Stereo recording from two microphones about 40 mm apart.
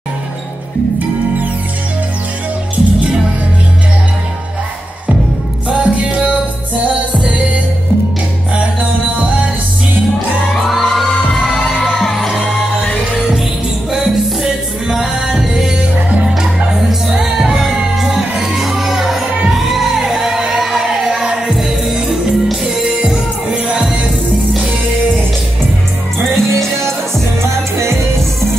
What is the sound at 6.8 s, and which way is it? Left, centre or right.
Music, right.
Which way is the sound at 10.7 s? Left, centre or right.
Centre.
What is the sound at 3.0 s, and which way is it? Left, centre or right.
Music, right.